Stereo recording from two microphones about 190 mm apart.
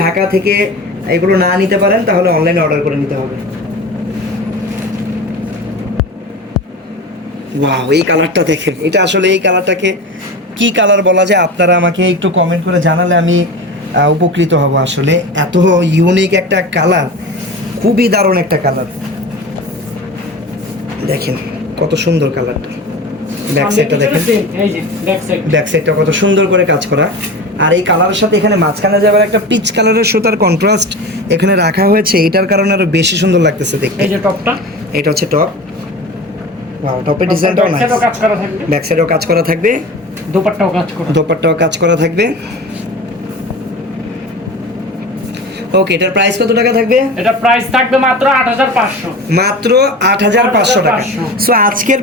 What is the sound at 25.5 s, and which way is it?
A man's voice, 75° right (ahead or behind).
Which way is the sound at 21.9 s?
65° right (ahead or behind).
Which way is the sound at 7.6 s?
70° right (ahead or behind).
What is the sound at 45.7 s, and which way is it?
A man's voice, 65° right (ahead or behind).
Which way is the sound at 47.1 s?
5° right (ahead or behind).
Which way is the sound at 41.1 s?
65° right (ahead or behind).